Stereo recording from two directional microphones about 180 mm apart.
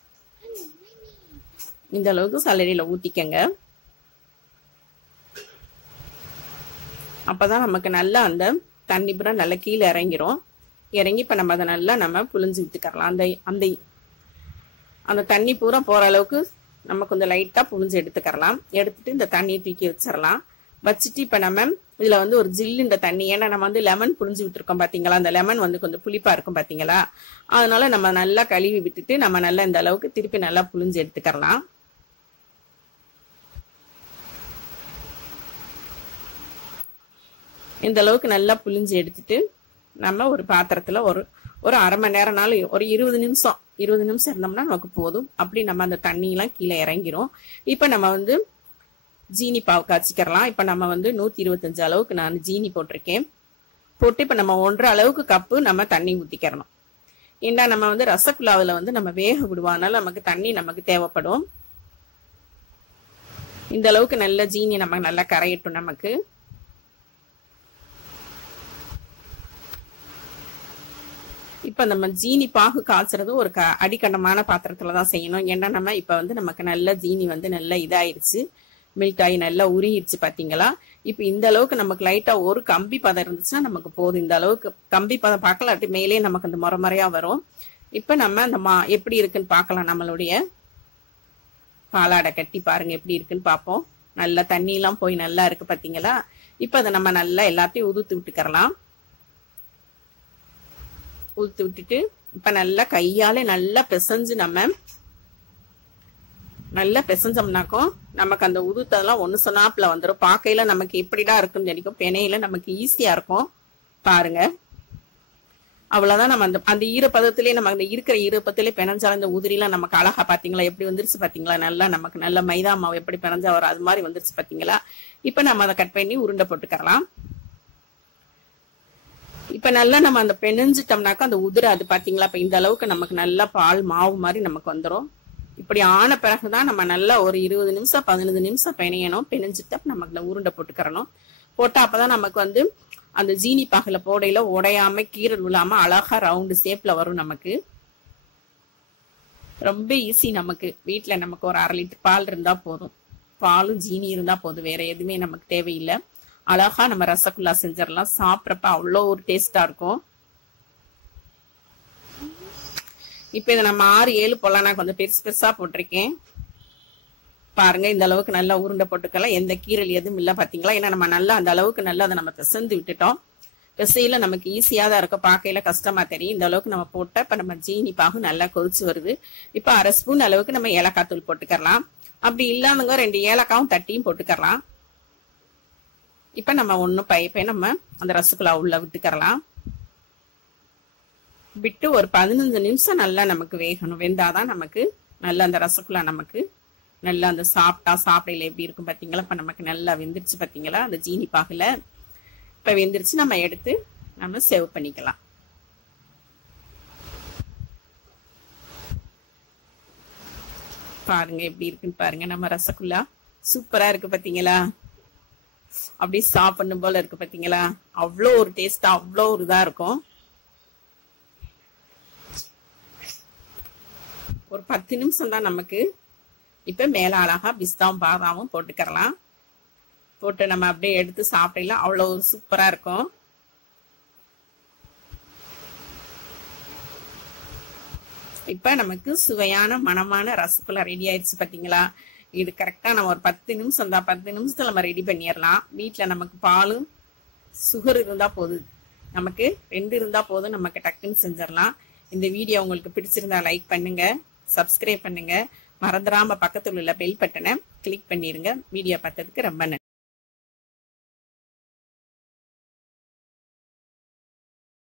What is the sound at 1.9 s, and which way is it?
Speech, 50° left (ahead or behind).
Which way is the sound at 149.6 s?
45° left (ahead or behind).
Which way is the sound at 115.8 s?
45° left (ahead or behind).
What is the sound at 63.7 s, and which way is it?
Speech, 45° left (ahead or behind).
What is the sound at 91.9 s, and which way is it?
Speech, 50° left (ahead or behind).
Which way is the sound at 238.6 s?
45° left (ahead or behind).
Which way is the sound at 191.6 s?
50° left (ahead or behind).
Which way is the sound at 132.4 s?
45° left (ahead or behind).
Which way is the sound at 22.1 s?
50° left (ahead or behind).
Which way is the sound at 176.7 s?
45° left (ahead or behind).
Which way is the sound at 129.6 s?
45° left (ahead or behind).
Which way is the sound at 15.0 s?
50° left (ahead or behind).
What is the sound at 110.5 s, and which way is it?
Speech, 45° left (ahead or behind).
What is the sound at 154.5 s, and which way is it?
A man's voice, 50° left (ahead or behind).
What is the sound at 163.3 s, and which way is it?
A man's voice, 45° left (ahead or behind).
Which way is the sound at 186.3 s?
45° left (ahead or behind).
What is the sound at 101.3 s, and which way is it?
Speech, 50° left (ahead or behind).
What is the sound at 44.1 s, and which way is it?
Speech, 45° left (ahead or behind).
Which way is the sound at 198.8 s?
45° left (ahead or behind).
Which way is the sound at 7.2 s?
45° left (ahead or behind).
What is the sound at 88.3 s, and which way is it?
Speech, 45° left (ahead or behind).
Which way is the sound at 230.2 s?
45° left (ahead or behind).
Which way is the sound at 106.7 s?
45° left (ahead or behind).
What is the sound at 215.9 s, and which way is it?
Speech, 45° left (ahead or behind).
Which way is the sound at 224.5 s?
50° left (ahead or behind).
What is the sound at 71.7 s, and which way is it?
A woman's voice, 45° left (ahead or behind).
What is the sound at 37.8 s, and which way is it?
A woman's voice, 50° left (ahead or behind).